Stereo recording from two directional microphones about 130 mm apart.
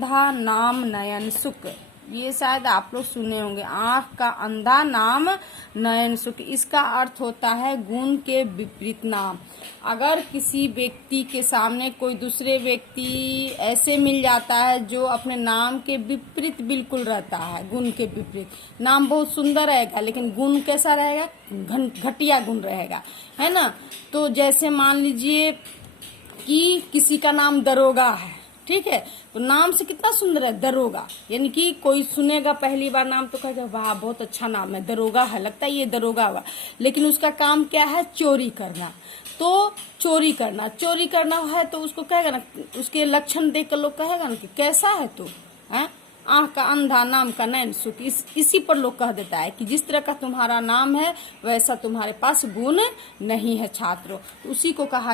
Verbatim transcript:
अंधा नाम नयन सुख, ये शायद आप लोग सुने होंगे। आँख का अंधा नाम नयन सुख, इसका अर्थ होता है गुण के विपरीत नाम। अगर किसी व्यक्ति के सामने कोई दूसरे व्यक्ति ऐसे मिल जाता है जो अपने नाम के विपरीत बिल्कुल रहता है, गुण के विपरीत, नाम बहुत सुंदर रहेगा लेकिन गुण कैसा रहेगा, घटिया गुण रहेगा, है ना। तो जैसे मान लीजिए कि किसी का नाम दरोगा है, ठीक है, तो नाम से कितना सुंदर है दरोगा, यानी कि कोई सुनेगा पहली बार नाम तो कहेगा वाह बहुत अच्छा नाम है, दरोगा है, लगता है ये दरोगा हुआ, लेकिन उसका काम क्या है, चोरी करना। तो चोरी करना चोरी करना है तो उसको कहेगा ना, उसके लक्षण देख कर लोग कहेगा ना कि कैसा है तू, है, आँख का अंधा नाम का नयन सुख, इस, इसी पर लोग कह देता है कि जिस तरह का तुम्हारा नाम है वैसा तुम्हारे पास गुण नहीं है छात्रों, उसी को कहा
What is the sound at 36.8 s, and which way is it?
A woman's voice, 40° left (ahead or behind).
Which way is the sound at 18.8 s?
40° left (ahead or behind).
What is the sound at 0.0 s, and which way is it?
A woman's voice, 35° left (ahead or behind).